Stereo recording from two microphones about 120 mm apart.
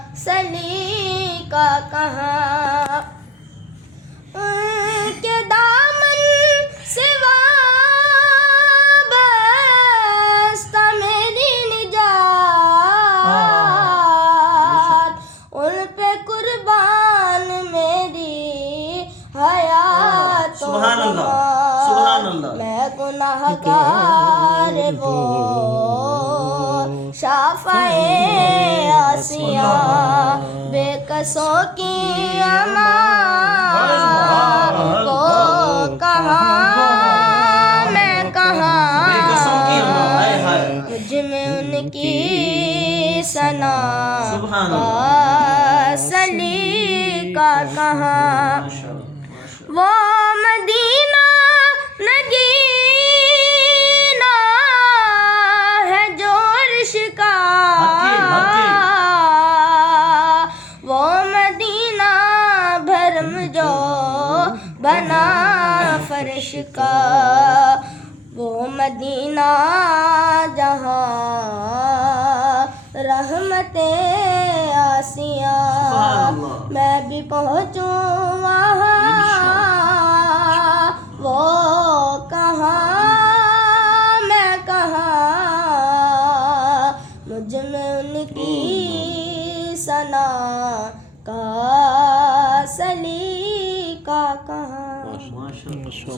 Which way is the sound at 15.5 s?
30° right (ahead or behind).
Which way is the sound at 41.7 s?
5° right (ahead or behind).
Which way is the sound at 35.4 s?
Centre (ahead or behind).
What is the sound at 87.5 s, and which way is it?
Music, 30° right (ahead or behind).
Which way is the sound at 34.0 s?
Centre (ahead or behind).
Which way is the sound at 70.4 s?
20° right (ahead or behind).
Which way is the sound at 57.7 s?
5° right (ahead or behind).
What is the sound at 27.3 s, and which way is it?
Music, 20° right (ahead or behind).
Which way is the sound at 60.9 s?
10° right (ahead or behind).